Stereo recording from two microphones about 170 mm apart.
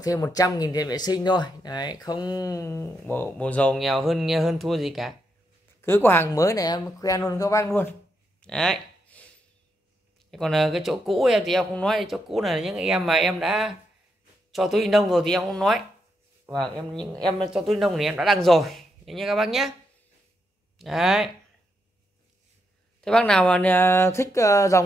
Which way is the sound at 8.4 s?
5° left (ahead or behind).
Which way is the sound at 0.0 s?
20° left (ahead or behind).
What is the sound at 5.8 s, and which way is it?
Speech, 10° left (ahead or behind).